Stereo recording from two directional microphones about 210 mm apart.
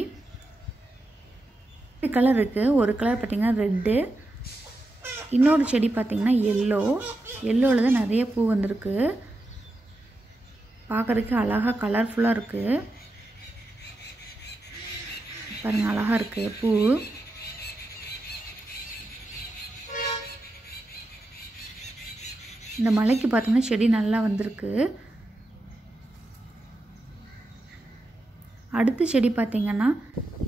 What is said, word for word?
ரெண்டு கலர் இருக்குது. ஒரு கலர் பார்த்திங்கன்னா ரெட்டு, இன்னொரு செடி பார்த்திங்கன்னா எல்லோ. எல்லோவில் தான் நிறைய பூ வந்திருக்கு. பார்க்குறதுக்கு அழகாக கலர்ஃபுல்லாக இருக்குது. பாருங்கள், அழகாக இருக்குது பூ. இந்த மலைக்கு பார்த்தோம்னா செடி நல்லா வந்திருக்கு. அடுத்த செடி பார்த்திங்கன்னா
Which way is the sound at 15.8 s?
10° right (ahead or behind).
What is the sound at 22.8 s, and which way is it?
Speech, 5° right (ahead or behind).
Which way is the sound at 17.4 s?
50° left (ahead or behind).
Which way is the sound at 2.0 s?
10° right (ahead or behind).